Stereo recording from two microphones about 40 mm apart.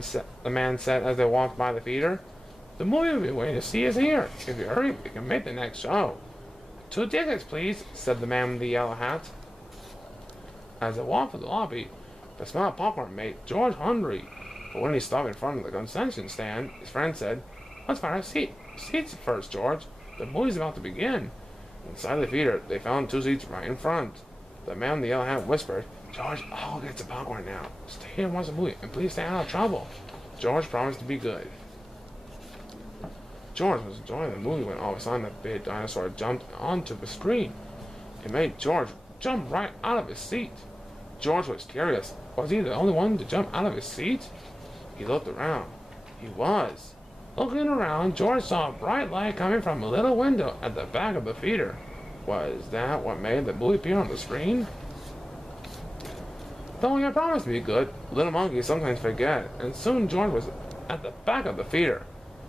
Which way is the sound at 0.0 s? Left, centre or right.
Centre.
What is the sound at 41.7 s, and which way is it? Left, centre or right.
Speech, centre.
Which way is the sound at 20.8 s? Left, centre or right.
Centre.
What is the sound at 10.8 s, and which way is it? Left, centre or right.
Speech, centre.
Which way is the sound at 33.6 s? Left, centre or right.
Centre.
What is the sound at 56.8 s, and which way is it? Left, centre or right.
Speech, centre.